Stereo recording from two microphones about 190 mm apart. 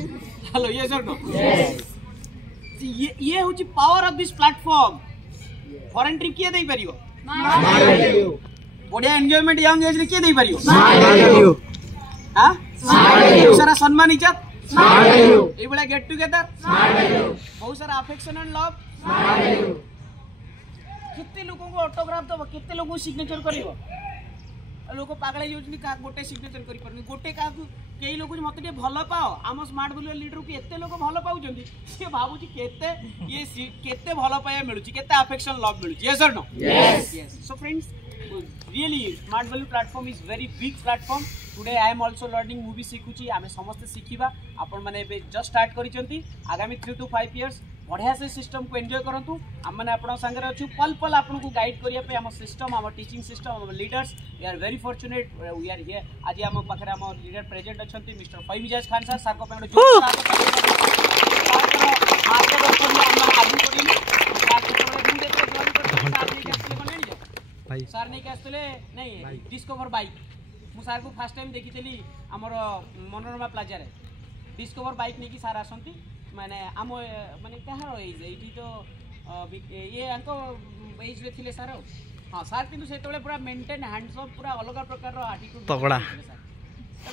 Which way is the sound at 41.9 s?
30° right (ahead or behind).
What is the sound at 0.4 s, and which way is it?
A man's voice, 30° right (ahead or behind).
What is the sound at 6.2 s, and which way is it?
Speech, 15° right (ahead or behind).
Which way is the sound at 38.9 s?
25° right (ahead or behind).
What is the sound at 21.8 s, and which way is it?
Speech, 25° right (ahead or behind).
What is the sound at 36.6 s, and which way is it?
Speech, 40° left (ahead or behind).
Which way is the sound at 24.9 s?
25° right (ahead or behind).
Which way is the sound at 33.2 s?
40° left (ahead or behind).